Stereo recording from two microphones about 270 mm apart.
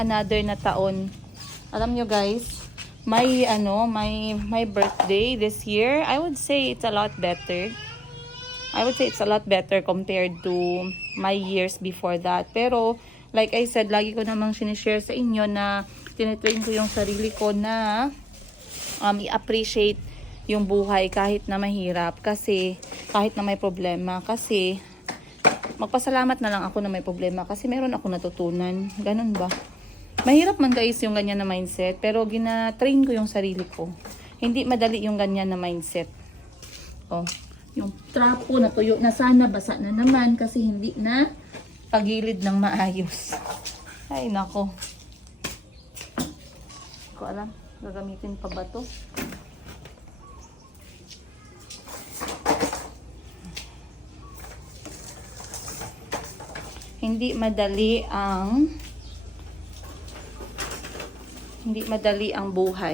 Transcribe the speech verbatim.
Another na taon. Alam nyo guys, my ano, my my birthday this year, I would say it's a lot better. I would say it's a lot better compared to my years before that. Pero like I said, lagi ko namang sinishare sa inyo na tinitrain ko yung sarili ko na um, i-appreciate yung buhay kahit na mahirap, kasi kahit na may problema, kasi magpasalamat na lang ako na may problema kasi meron ako natutunan. Ganun ba? Mahirap man guys yung ganyan na mindset, pero gina-train ko yung sarili ko. Hindi madali yung ganyan na mindset. Oh, yung trapo natuyo na sana, basa na naman kasi hindi na pagilid ng maayos. Ay nako. Hindi ko alam, gagamitin pa ba to? Hindi madali ang hindi madali ang buhay.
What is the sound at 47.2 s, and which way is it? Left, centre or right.
A woman's voice, centre.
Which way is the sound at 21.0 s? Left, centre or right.
Centre.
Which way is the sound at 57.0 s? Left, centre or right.
Centre.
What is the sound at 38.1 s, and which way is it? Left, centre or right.
A woman's voice, left.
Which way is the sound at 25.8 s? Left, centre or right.
Centre.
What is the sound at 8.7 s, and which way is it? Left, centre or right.
A woman's voice, centre.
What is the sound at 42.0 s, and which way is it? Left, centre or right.
A woman's voice, centre.